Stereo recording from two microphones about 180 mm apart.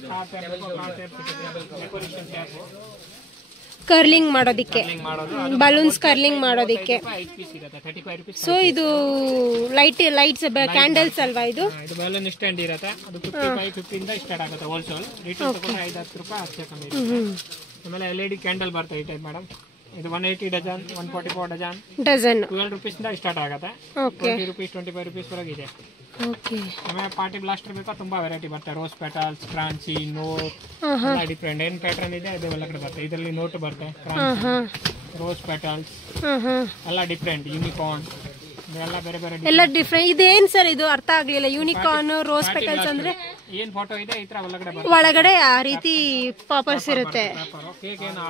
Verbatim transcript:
Curling ಮಾಡೋದಿಕ್ಕೆ, balloons curling ಮಾಡೋದಿಕ್ಕೆ. So ಇದು ಲೈಟ್ ಲೈಟ್ಸ್ ಕ್ಯಾಂಡಲ್ಸ್ ಅಲ್ವಾ ಇದು? ಬಲೂನ್ ಸ್ಟ್ಯಾಂಡ್ ಇರುತ್ತೆ, ಅದು ಫಿಫ್ಟಿ ಫೈವ್ ಇಂದ ಸ್ಟಾರ್ಟ್ ಆಗುತ್ತೆ ಹೋಲ್ಸೇಲ್ ರೇಟ್. ಐದು ಹತ್ತು ರೂಪಾಯಿ ಅಷ್ಟೇ ಕಮ್ಮಿ. ಆಮೇಲೆ ಎಲ್ ಇ ಡಿ ಕ್ಯಾಂಡಲ್ ಬರ್ತದೆ ಈ ಟೈಪ್ ಮೇಡಮ್. ಇದು one eighty dozen, one forty four dozen dozen twelve rupees ಇಂದ ಸ್ಟಾರ್ಟ್ ಆಗುತ್ತೆ. Twenty rupees twenty five rupees ವರೆಗೆ ಇದೆ. ಆಮೇಲೆ ಪಾರ್ಟಿ ಬ್ಲಾಸ್ಟರ್ ಬೇಕಾ ತುಂಬಾ ವೆರೈಟಿ ಬರ್ತದೆ. ರೋಸ್ ಪೆಟಲ್ಸ್, ಕ್ರಾಂಚಿ, ನೋಟ್ ಡಿಫ್ರೆಂಟ್ ಏನ್ ಪ್ಯಾಟರ್ನ್ ಇದೆ ಅದು ಎಲ್ಲ ಕಡೆ ಬರ್ತದೆ. ಇದರಲ್ಲಿ ನೋಟ್ ಬರುತ್ತೆ, ರೋಸ್ ಪೆಟಲ್ಸ್ ಎಲ್ಲ ಡಿಫ್ರೆಂಟ್, ಯೂನಿಕಾರ್ನ್ ಎಲ್ಲ ಬೇರೆ ಬೇರೆ ಎಲ್ಲ ಡಿಫ್ರೆಂಟ್. ಇದೇನ್ ಸರ್ ಇದು ಅರ್ಥ ಆಗ್ಲಿಲ್ಲ? ಯೂನಿಕಾರ್ನ್, ರೋಸ್ ಪೆಟಲ್ಸ್ ಅಂದ್ರೆ ಏನ್ ಫೋಟೋ ಇದೆ ಈ ತರ ಒಳಗಡೆ ಒಳಗಡೆ ಆ ರೀತಿ ಪಾಪರ್ಸ್ ಇರುತ್ತೆ.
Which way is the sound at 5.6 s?
25° left (ahead or behind).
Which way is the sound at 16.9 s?
10° left (ahead or behind).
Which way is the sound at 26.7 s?
25° left (ahead or behind).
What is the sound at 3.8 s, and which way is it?
Speech, 25° left (ahead or behind).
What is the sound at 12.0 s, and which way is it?
Speech, 70° left (ahead or behind).